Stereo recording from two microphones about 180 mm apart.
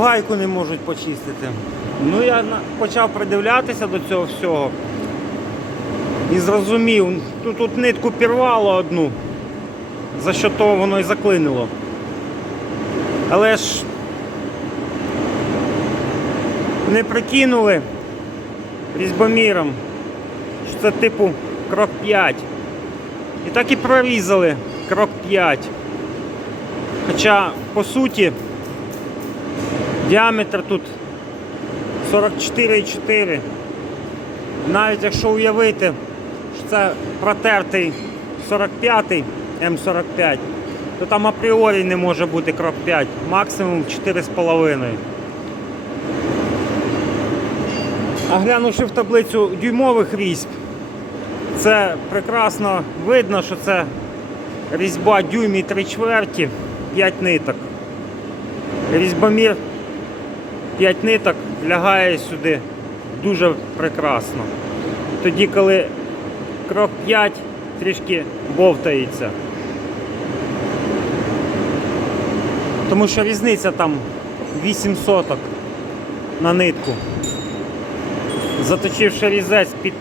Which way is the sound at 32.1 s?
25° left (ahead or behind).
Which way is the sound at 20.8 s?
10° left (ahead or behind).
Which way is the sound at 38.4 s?
10° left (ahead or behind).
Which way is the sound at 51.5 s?
10° left (ahead or behind).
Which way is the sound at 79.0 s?
10° left (ahead or behind).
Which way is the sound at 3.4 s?
Centre (ahead or behind).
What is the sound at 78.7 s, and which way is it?
Speech, 20° left (ahead or behind).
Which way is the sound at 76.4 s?
15° left (ahead or behind).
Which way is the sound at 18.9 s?
10° left (ahead or behind).